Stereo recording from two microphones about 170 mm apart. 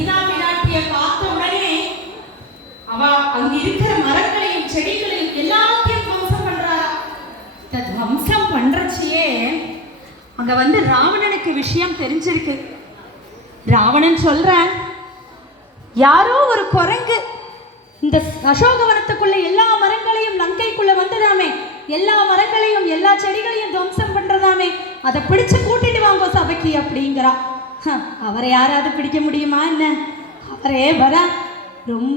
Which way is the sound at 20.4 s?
60° left (ahead or behind).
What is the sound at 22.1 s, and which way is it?
A woman's voice, 35° left (ahead or behind).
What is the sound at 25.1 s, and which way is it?
A woman's voice, 60° left (ahead or behind).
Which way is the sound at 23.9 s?
40° left (ahead or behind).